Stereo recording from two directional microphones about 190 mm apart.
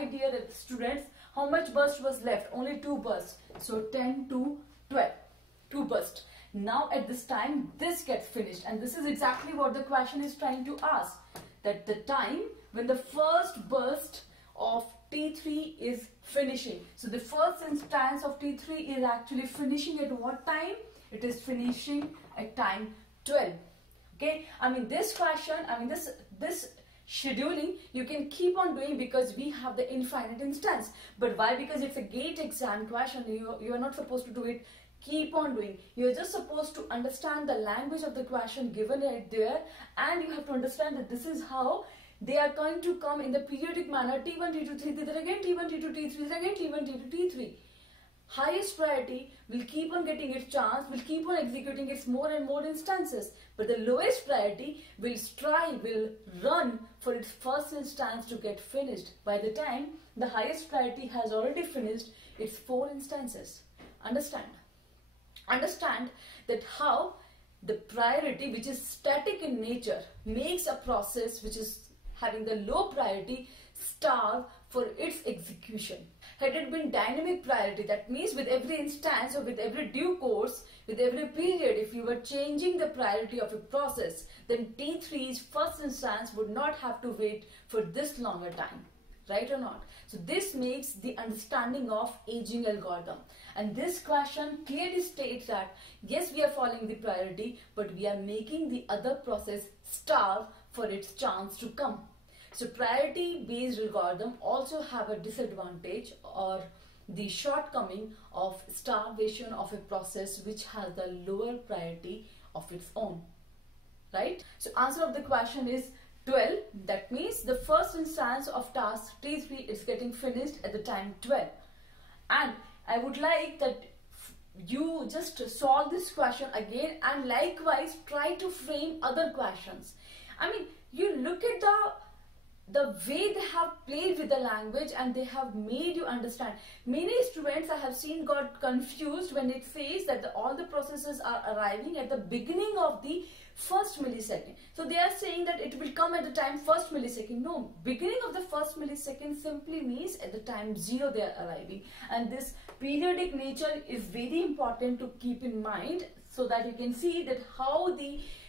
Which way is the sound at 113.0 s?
25° right (ahead or behind).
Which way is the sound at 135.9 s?
20° right (ahead or behind).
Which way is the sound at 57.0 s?
20° right (ahead or behind).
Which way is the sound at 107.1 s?
25° right (ahead or behind).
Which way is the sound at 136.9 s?
20° right (ahead or behind).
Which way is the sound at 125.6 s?
20° right (ahead or behind).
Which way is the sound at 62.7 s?
25° right (ahead or behind).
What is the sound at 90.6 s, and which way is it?
A woman's voice, 25° right (ahead or behind).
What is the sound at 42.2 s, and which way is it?
A woman's voice, 20° right (ahead or behind).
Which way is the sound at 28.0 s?
20° right (ahead or behind).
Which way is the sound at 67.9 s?
20° right (ahead or behind).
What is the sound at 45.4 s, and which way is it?
A woman's voice, 25° right (ahead or behind).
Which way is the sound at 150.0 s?
20° right (ahead or behind).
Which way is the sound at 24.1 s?
20° right (ahead or behind).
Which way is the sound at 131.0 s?
20° right (ahead or behind).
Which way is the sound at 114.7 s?
20° right (ahead or behind).